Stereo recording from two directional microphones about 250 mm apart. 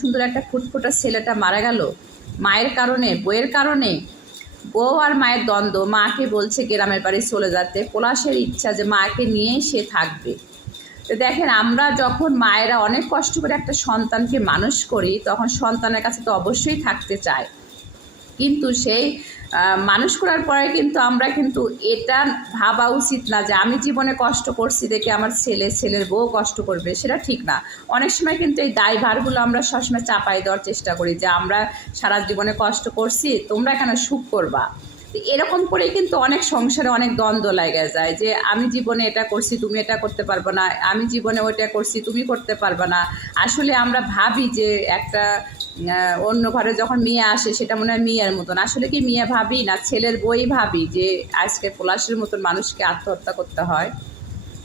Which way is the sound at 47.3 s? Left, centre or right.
Left.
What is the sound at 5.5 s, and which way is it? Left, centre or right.
A woman's voice, centre.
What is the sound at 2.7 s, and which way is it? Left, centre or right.
A woman's voice, centre.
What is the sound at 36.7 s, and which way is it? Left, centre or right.
A woman's voice, centre.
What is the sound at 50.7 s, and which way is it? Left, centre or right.
Speech, centre.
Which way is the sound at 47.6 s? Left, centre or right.
Centre.